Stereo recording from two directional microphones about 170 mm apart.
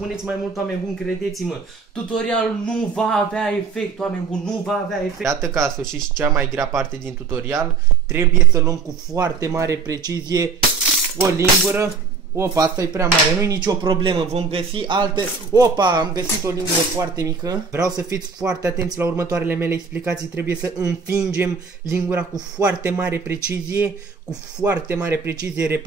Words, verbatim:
Puneți mai mult, oameni buni, credeți-mă. Tutorialul nu va avea efect, oameni buni, nu va avea efect. Iată că a sfârșit cea mai grea parte din tutorial. Trebuie să luăm cu foarte mare precizie o lingură. Opa, asta e prea mare, nu-i nicio problemă, vom găsi alte... Opa, am găsit o lingură foarte mică. Vreau să fiți foarte atenți la următoarele mele explicații. Trebuie să înfingem lingura cu foarte mare precizie. Cu foarte mare precizie, repet.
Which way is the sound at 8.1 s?
15° right (ahead or behind).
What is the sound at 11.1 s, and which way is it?
Music, 15° right (ahead or behind).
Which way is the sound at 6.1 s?
15° right (ahead or behind).